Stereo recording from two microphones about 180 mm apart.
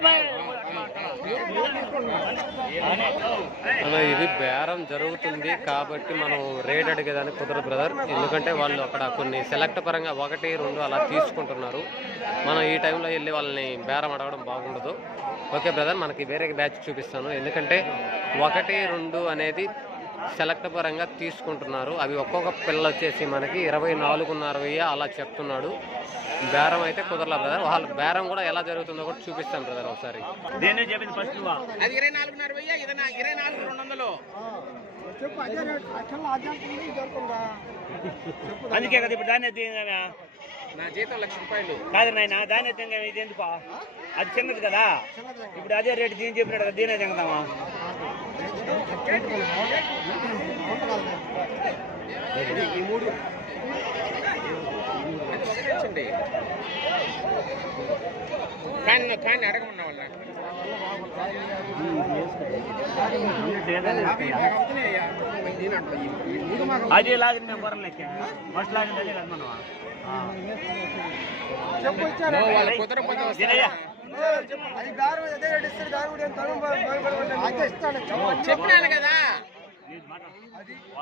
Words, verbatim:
ఇది బేరం జరుగుతుంది కాబట్టి మనం రేట్ అడిగేదానికి కుదరదు బ్రదర్, ఎందుకంటే వాళ్ళు అక్కడ కొన్ని సెలెక్ట్ పరంగా ఒకటి రెండు అలా తీసుకుంటున్నారు. మనం ఈ టైంలో వెళ్ళి వాళ్ళని బేరం అడగడం బాగుండదు. ఓకే బ్రదర్, మనకి వేరే బ్యాచ్ చూపిస్తాను, ఎందుకంటే ఒకటి రెండు అనేది సెలెక్ట్ పరంగా తీసుకుంటున్నారు. అవి ఒక్కొక్క పిల్ల వచ్చేసి మనకి ఇరవై నాలుగున్నర వెయ్యి అలా చెప్తున్నాడు. బేరం అయితే కుదరలా బ్రదర్. వాళ్ళ బేరం కూడా ఎలా జరుగుతుందో కూడా చూపిస్తాను బ్రదర్ ఒకసారి. అందుకే కదా ఇప్పుడు దాన్ని నా జీతం లక్ష రూపాయలు కాదు నాయన, దాని ఇది ఎందుకు అది చిన్నది కదా, ఇప్పుడు అదే రేటు దీని చెప్పినాడు కదా, దీనే తింగదామా? ఈ మూడు కానీ కానీ అడగమన్నా వాళ్ళ అదే లాగిన మేము బొర్ర లెక్క ఫస్ట్ లాగిన అదే కదా మనం చెప్పినాను కదా.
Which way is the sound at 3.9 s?
5° left (ahead or behind).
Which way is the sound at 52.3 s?
50° right (ahead or behind).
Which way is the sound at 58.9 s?
50° right (ahead or behind).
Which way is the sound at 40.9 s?
60° right (ahead or behind).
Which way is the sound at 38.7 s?
50° left (ahead or behind).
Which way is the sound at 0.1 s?
20° right (ahead or behind).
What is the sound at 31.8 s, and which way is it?
A man's voice, 65° right (ahead or behind).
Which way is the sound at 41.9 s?
45° left (ahead or behind).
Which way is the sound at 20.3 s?
Centre (ahead or behind).